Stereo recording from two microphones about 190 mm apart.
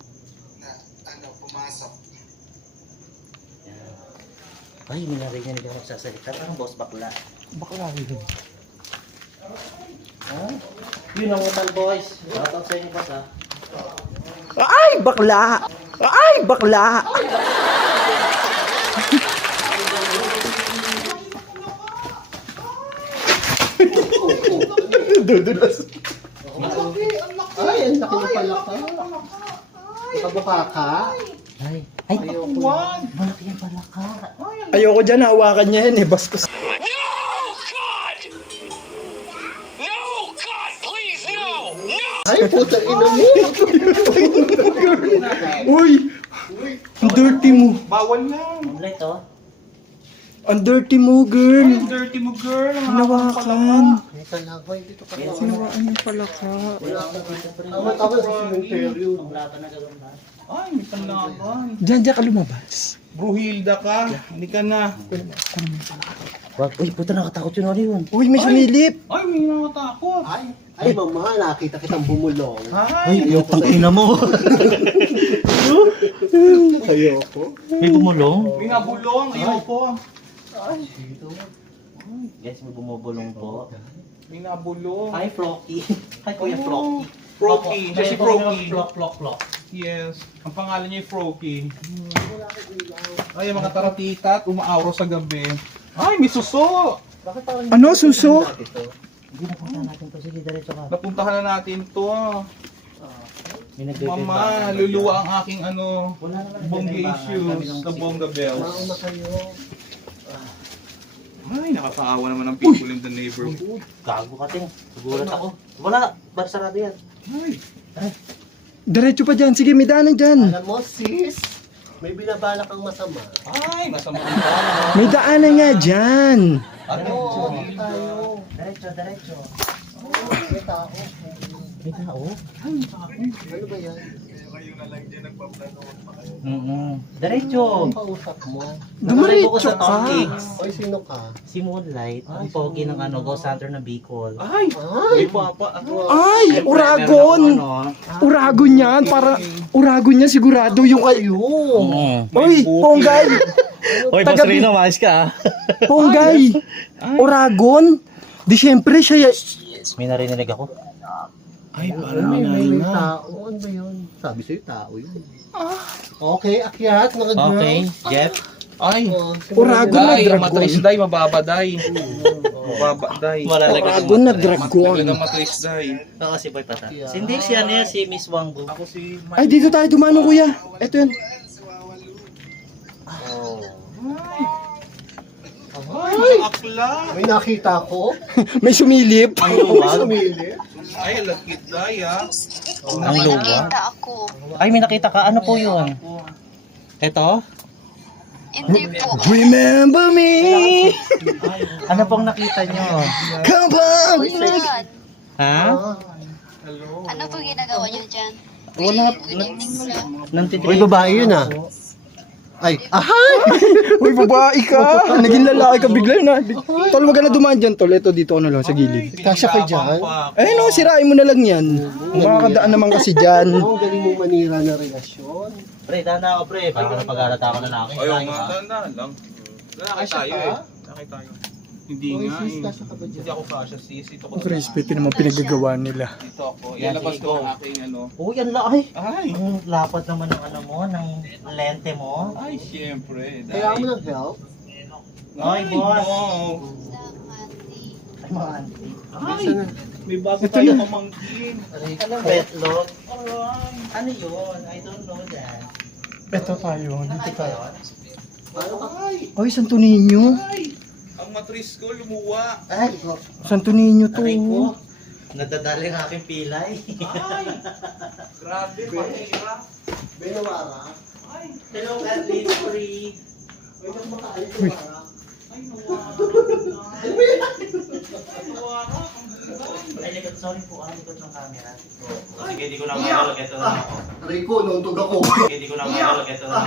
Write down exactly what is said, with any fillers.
na ano, pumasok. Yan. Ay, minarinig ako magsasalita. Parang boss bakla. Bakla rin. Ah, yun ang utal boys. Shout out sa inyo boss ha. Ay, bakla! Ay, bakla! Dudulas. Ay, ang laki na pala ka. Nakabuka ka? Ay, ay, ayoko. Malaki yan pala ka. Ayoko dyan, hawakan niya yan eh. Bastos. No, God! No, God, please, no! No! Ay, putang ina mo. Uy! Ang dirty mo. Bawal lang. Ulit oh. Ang dirty mo, girl. Ang dirty mo, girl. Hinawakan. Ito lang, boy. Dito ka lang. Hinawakan yung palaka. Wala akong dito pa rin. Tama-tama sa cemetery. Ang laban na gawin ba? Ay, may panlaban. Diyan, diyan ka lumabas. Bruhilda ka. Hindi ka na. Wag. Uy, puta, nakatakot yun. Ano yun? Uy, may sumilip. Ay, may nakatakot. Ay, ay, mama, nakita kitang bumulong. Ay, ayoko. Ina mo. Ayoko. May bumulong? May nabulong. Ayoko. Ay, dito. Guys, may bumubulong po. May nabulong. Hi, Flocky. Hi, Kuya Flocky. Flocky. Siya si Flocky. Flock, flock, flock. Yes. Ang pangalan niya ay Flocky. Ay, mga taratita at umaawro sa gabi. Ay, may suso. Ano, suso? Hindi, napuntahan natin to. Sige, diretso ka. Napuntahan na natin to. Mama, luluwa ang aking ano, bongga issues sa bongga bells. Mauna kayo. Ay, nakakaawa naman ang people in the neighborhood. Gago ka, ting. Nagulat ako. Wala, barsarado yan. Ay. Ay. Diretso pa dyan. Sige, may daanan dyan. Alam mo, sis, may binabalak kang masama. Ay, masama ang daanan. May daanan nga dyan. Ano? Tayo. Diretso, diretso. Oh, may tao. May tao? Ay, may tao. Ano ba yan? Kayo na lang dyan nagpaplano. Mm-hmm. Diretso. Ang pausap mo. Dumiretso ka. Oy, sino ka? Si Moonlight. Ang pogi ng ano, Ghost Hunter na Bicol. Ay! Ay! Papa, ako. Ay! Uragon! Uragon yan. Para, uragon yan sigurado yung kayo. Oy, Ponggay! Oy, Boss Rino, maayos ka ah. Ponggay! Uragon! Di syempre siya yan. May narinig ako. Ay, parang may, may, may tao. Ano ba yun? Sabi sa'yo, tao yun. Ah. Okay, akyat, mga girls. Okay, Jeff. Ay, oh, Uragon na dragon. Matris day, mababaday. Mababaday. Uragon na dragon. Talaga matris day. Baka si Boy Pata. Hindi siya niya, si Miss Wangbu. Ako si... Ay, dito tayo dumanong kuya. Ito yun. Oh. Ay, may akla. May nakita ko. May sumilip. Ang luwag. May sumilip. Ay, lakit day ah. Ang luwag. May nakita ako. Ay, may nakita ka. Ano po yun? Ito? Hindi po. Remember me. Ano pong nakita nyo? Come on. Ha? Hello. Ano po ginagawa nyo dyan? Wala. Uy, babae yun ah. Ay, ahay! Uy, babae ka! Naging lalaki ka bigla na. Tol, wag ka na dumaan dyan, tol. Ito, dito ano lang, sa gilid. Kasya ka dyan? Eh no, sirain mo na lang yan. Makakadaan naman kasi dyan. Oo, galing mo manira na relasyon. Pre, tanda ako pre. Parang napag-arata ako na lang. Ayaw nga, tanda lang. Lalaki tayo eh. Lalaki tayo. Hindi nga eh. Hindi ako kasya sis. Ito ko. Respeto naman pinagagawa nila. Ito ako. Ilalabas ko ang aking ano. Uy, ang laki. Ay. Ang lapad naman ng ano mo, ng lente mo. Ay, siyempre. Kaya mo nag-help? Ay, boss. Ay, mga auntie. Ay, may bago tayo pamangkin. Anong betlog? Ano yun? I don't know that. Ito tayo. Dito tayo. Ay, Santo Niño. Ay. Ang matris ko, lumuwa. Ay, Santo Niño to. Aray ko, nadadali ang aking pilay. Ay, grabe, pahira. Benawara. Ay, hello, Kathleen, free. Ay, nang makaalit ko para. Ay, nawara. Ay, nawara. Ay, likod, sorry po, ang likod ng camera. Sige, di ko na magalog, ito na ako. Aray ko, nauntog ako. Sige, di ko na magalog, ito na ako.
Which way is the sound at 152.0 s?
40° right (ahead or behind).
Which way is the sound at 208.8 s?
65° left (ahead or behind).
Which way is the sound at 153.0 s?
65° right (ahead or behind).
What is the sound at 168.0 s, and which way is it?
Speech, 25° right (ahead or behind).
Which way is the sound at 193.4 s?
20° left (ahead or behind).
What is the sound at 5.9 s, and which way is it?
Speech, 75° left (ahead or behind).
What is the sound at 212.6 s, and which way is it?
Speech, centre (ahead or behind).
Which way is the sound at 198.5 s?
30° left (ahead or behind).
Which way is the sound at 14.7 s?
10° left (ahead or behind).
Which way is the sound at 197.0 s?
45° left (ahead or behind).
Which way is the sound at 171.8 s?
40° right (ahead or behind).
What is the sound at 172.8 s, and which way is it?
Speech, 10° left (ahead or behind).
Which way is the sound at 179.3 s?
40° left (ahead or behind).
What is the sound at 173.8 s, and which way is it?
A man's voice, 40° left (ahead or behind).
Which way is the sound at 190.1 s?
15° left (ahead or behind).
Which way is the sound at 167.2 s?
65° right (ahead or behind).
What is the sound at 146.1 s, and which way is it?
Speech, 30° left (ahead or behind).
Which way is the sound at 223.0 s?
20° left (ahead or behind).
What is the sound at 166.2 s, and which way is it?
Speech, 60° right (ahead or behind).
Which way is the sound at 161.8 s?
40° right (ahead or behind).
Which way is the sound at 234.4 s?
25° right (ahead or behind).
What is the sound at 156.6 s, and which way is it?
Speech, 55° right (ahead or behind).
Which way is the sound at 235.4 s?
5° right (ahead or behind).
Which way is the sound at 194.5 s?
55° left (ahead or behind).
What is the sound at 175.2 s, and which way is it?
Speech, 45° right (ahead or behind).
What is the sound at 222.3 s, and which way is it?
A man's voice, 50° left (ahead or behind).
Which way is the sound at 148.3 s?
75° left (ahead or behind).